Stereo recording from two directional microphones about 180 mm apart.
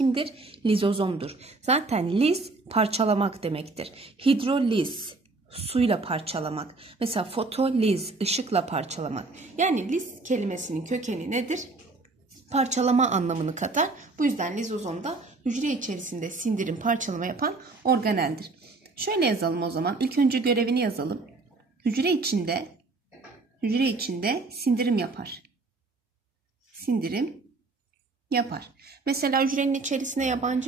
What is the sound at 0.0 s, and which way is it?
A woman's voice, 30° right (ahead or behind).